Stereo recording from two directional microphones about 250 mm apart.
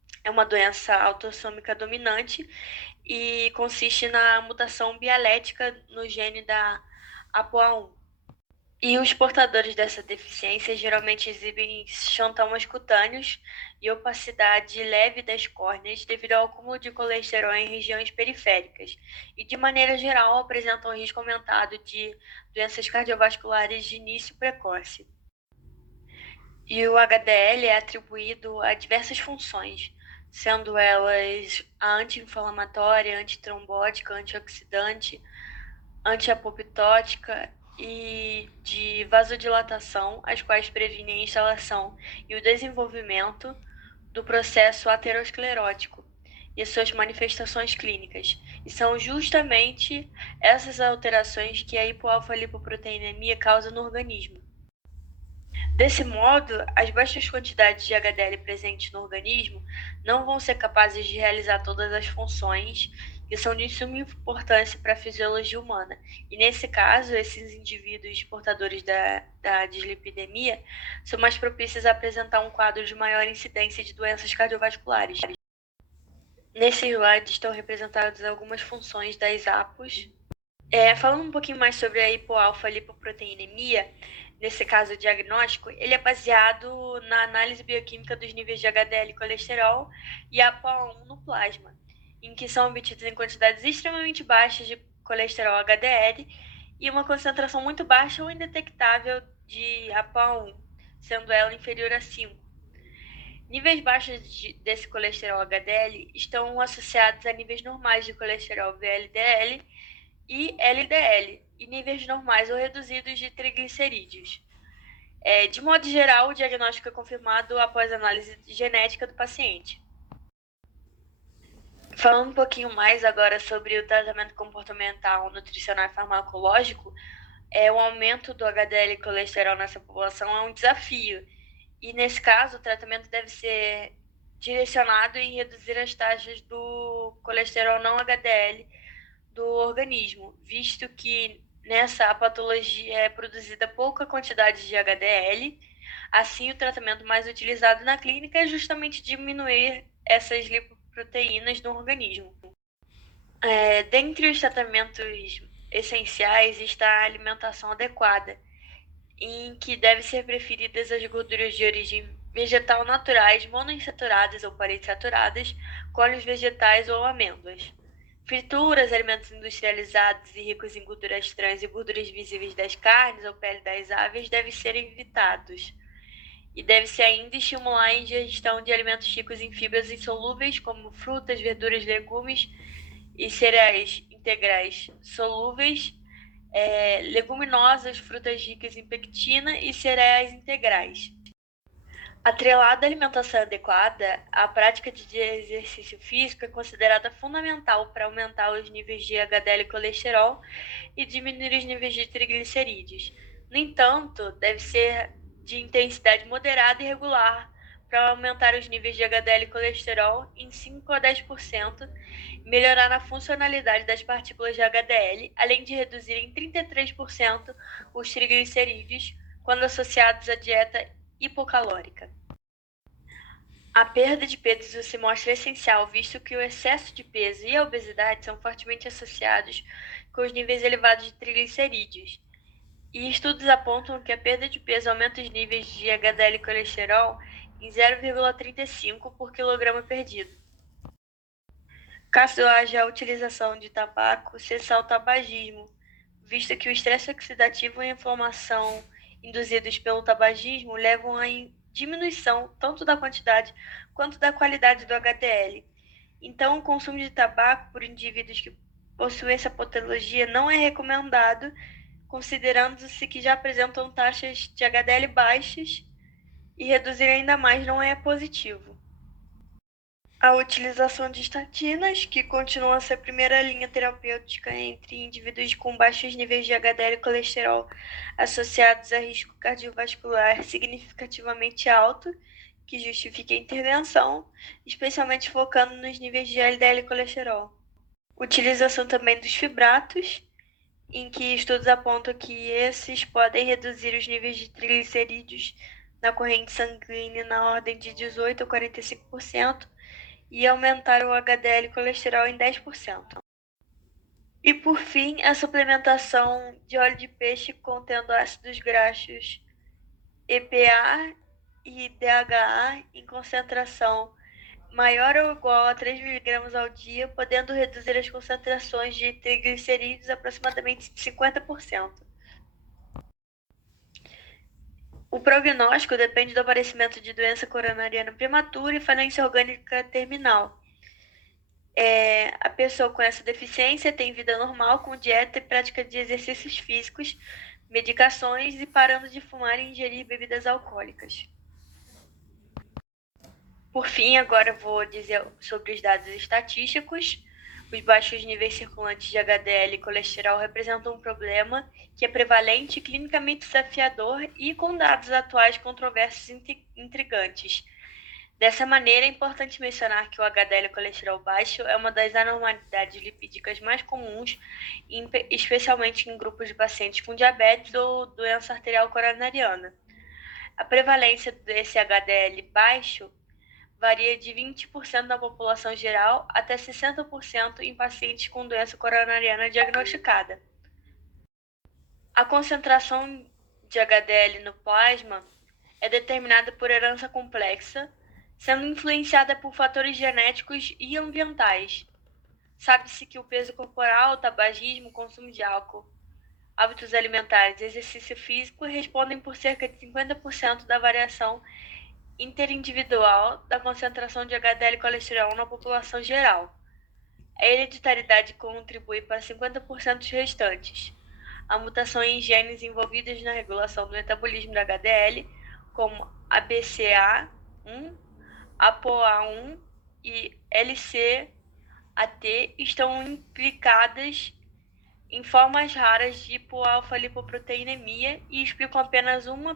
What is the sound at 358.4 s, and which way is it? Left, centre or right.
Speech, right.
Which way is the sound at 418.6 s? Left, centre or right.
Right.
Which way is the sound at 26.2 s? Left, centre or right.
Right.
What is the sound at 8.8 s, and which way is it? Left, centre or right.
Speech, right.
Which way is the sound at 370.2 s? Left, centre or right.
Right.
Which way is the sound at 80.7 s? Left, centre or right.
Right.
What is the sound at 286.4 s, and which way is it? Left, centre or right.
A woman's voice, right.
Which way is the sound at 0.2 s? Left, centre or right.
Right.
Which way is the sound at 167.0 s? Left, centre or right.
Right.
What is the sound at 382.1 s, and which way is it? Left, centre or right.
A woman's voice, right.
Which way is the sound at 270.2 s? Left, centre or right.
Right.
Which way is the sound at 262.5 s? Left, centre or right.
Right.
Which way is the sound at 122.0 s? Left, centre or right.
Right.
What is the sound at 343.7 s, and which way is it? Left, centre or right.
Speech, right.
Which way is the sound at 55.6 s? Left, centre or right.
Right.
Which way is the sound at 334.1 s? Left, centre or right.
Right.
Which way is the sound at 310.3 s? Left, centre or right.
Right.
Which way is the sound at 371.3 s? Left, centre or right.
Right.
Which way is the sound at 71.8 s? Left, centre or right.
Right.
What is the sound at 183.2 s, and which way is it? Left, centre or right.
A woman's voice, right.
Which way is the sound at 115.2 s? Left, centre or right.
Right.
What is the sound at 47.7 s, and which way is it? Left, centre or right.
A woman's voice, right.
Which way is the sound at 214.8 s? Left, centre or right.
Right.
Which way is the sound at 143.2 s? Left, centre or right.
Right.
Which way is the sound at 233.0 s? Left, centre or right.
Right.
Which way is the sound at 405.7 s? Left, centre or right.
Right.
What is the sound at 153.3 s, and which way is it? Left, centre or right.
Speech, right.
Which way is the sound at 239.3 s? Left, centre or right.
Right.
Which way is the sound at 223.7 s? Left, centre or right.
Right.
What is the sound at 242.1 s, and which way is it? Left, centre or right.
A woman's voice, right.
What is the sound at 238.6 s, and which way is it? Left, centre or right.
A woman's voice, right.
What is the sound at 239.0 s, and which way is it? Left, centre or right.
Speech, right.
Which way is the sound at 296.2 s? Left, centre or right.
Right.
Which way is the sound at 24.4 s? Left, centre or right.
Right.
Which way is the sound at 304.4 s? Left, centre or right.
Right.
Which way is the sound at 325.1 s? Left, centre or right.
Right.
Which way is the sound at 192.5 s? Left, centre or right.
Right.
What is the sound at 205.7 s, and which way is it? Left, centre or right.
A woman's voice, right.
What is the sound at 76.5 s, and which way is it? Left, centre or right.
A woman's voice, right.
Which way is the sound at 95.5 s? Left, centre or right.
Right.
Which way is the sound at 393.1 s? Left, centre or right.
Right.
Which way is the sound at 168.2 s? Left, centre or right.
Right.